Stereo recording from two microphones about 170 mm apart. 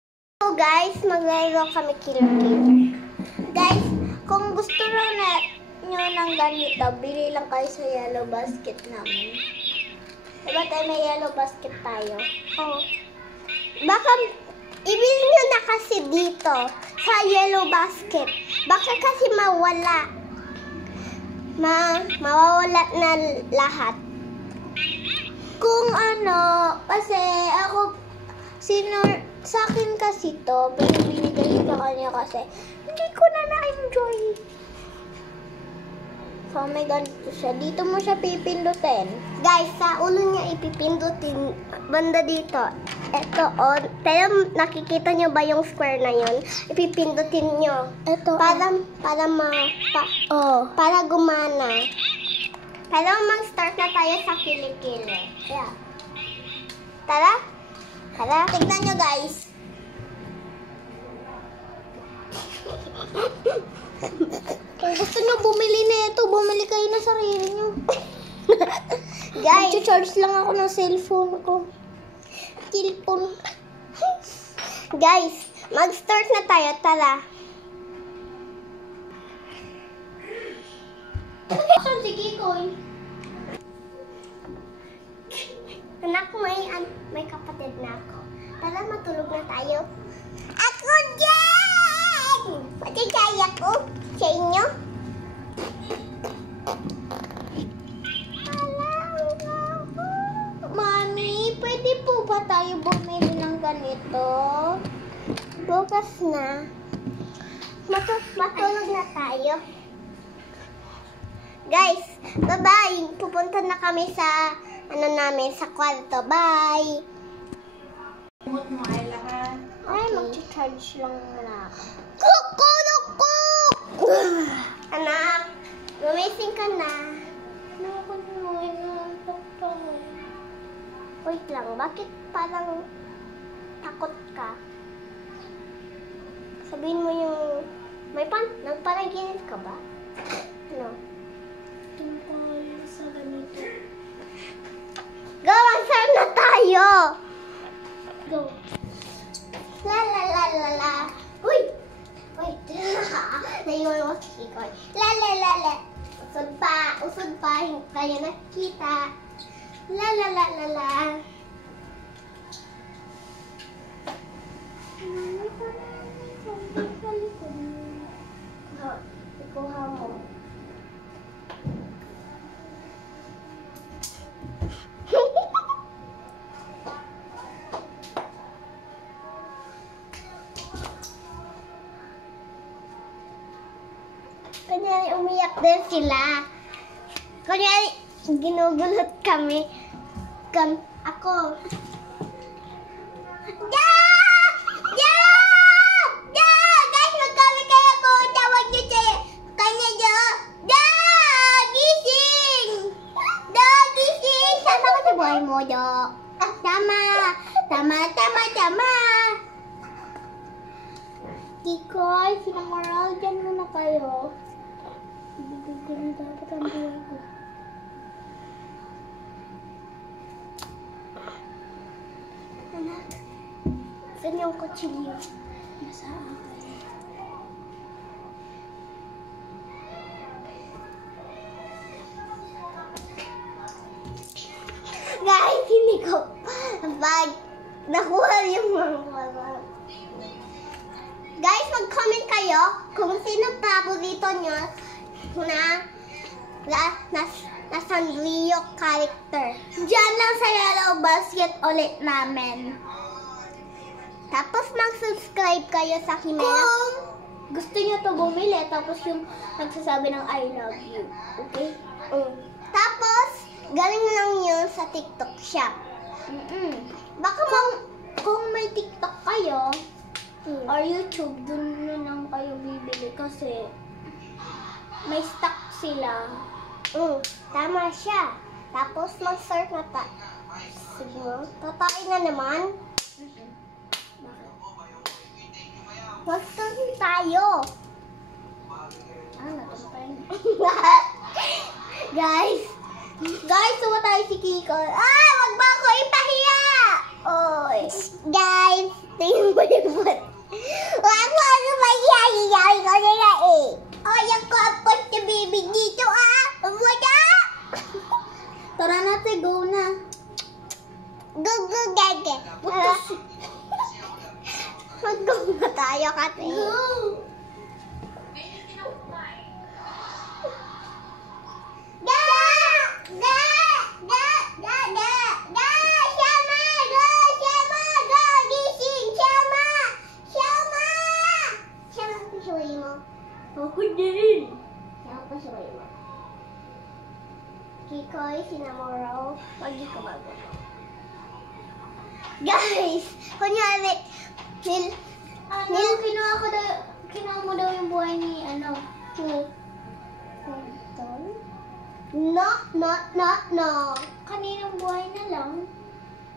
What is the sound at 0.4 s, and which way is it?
A woman's voice, centre (ahead or behind).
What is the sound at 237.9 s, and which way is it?
A child's voice, 5° right (ahead or behind).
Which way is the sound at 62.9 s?
5° left (ahead or behind).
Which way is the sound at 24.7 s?
5° right (ahead or behind).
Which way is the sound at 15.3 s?
15° left (ahead or behind).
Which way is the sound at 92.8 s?
25° left (ahead or behind).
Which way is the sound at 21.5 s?
20° left (ahead or behind).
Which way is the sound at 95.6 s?
15° right (ahead or behind).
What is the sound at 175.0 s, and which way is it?
Giggle, 10° right (ahead or behind).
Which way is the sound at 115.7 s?
15° right (ahead or behind).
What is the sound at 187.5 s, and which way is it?
A child's voice, 5° left (ahead or behind).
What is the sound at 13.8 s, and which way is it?
Child singing, 10° left (ahead or behind).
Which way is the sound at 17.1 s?
15° left (ahead or behind).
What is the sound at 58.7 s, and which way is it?
A child's voice, 15° right (ahead or behind).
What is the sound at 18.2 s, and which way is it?
A woman's voice, 10° right (ahead or behind).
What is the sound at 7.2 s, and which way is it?
A woman's voice, 5° left (ahead or behind).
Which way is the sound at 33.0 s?
5° right (ahead or behind).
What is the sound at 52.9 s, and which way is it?
A child's voice, 15° left (ahead or behind).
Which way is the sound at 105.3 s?
5° left (ahead or behind).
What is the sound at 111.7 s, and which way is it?
A child's voice, 10° left (ahead or behind).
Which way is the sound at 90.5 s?
20° left (ahead or behind).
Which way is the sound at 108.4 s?
15° left (ahead or behind).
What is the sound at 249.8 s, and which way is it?
Child singing, 10° left (ahead or behind).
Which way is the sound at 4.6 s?
10° right (ahead or behind).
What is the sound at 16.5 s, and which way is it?
A woman's voice, 10° right (ahead or behind).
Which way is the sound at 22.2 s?
10° left (ahead or behind).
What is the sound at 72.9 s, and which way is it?
A child's voice, 30° right (ahead or behind).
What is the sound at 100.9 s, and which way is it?
Child singing, 25° right (ahead or behind).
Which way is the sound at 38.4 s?
5° right (ahead or behind).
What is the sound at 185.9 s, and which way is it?
A child's voice, centre (ahead or behind).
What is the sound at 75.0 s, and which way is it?
A child's voice, 10° left (ahead or behind).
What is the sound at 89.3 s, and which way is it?
A child's voice, 15° left (ahead or behind).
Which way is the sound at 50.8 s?
25° left (ahead or behind).